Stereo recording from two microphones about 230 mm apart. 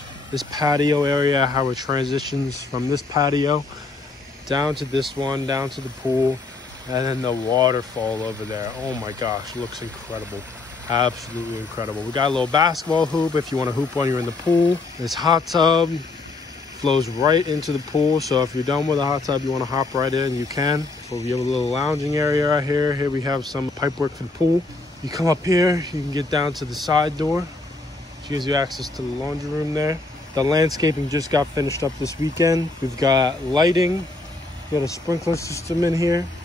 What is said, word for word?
this patio area, how it transitions from this patio down to this one, down to the pool, and then the waterfall over there. Oh my gosh, looks incredible. Absolutely incredible. We got a little basketball hoop if you want to hoop when you're in the pool. This hot tub flows right into the pool, so if you're done with the hot tub, you want to hop right in, you can. So we have a little lounging area right here. Here we have some pipe work for the pool. You come up here, you can get down to the side door, which gives you access to the laundry room there. The landscaping just got finished up this weekend. We've got lighting, we got a sprinkler system in here.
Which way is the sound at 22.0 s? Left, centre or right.
Centre.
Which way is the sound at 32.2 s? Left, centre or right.
Centre.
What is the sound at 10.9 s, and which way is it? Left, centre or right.
Speech, centre.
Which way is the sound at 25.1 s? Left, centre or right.
Centre.